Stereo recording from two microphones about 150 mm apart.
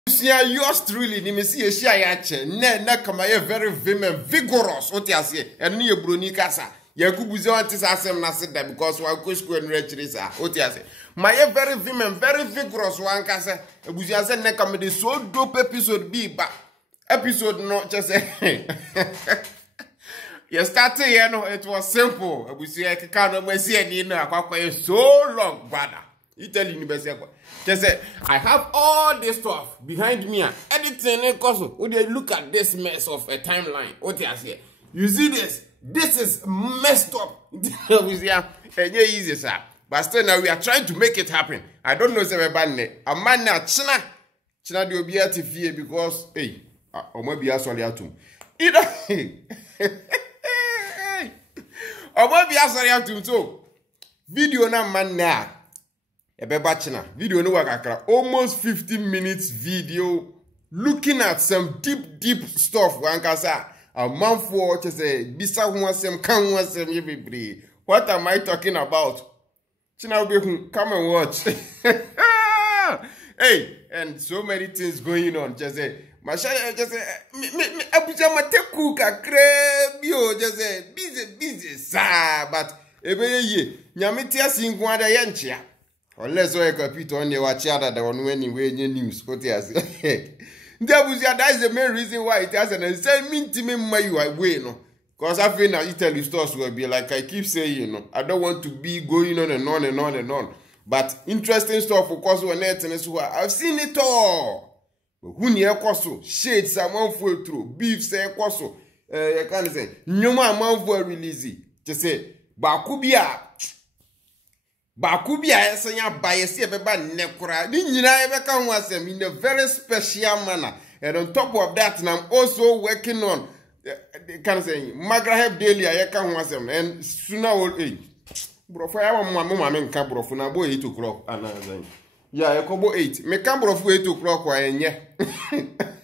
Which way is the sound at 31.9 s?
25° right (ahead or behind).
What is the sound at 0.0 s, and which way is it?
Speech, centre (ahead or behind).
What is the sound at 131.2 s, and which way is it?
Speech, 15° left (ahead or behind).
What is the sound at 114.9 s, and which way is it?
Speech, 5° right (ahead or behind).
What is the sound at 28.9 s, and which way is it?
A man's voice, 15° right (ahead or behind).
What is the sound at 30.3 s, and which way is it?
A man's voice, 50° right (ahead or behind).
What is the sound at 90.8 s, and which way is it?
A man's voice, 5° right (ahead or behind).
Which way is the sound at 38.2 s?
5° right (ahead or behind).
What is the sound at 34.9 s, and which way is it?
A man's voice, 5° right (ahead or behind).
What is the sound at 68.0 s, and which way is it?
Speech, 10° right (ahead or behind).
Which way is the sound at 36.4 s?
20° right (ahead or behind).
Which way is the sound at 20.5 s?
5° right (ahead or behind).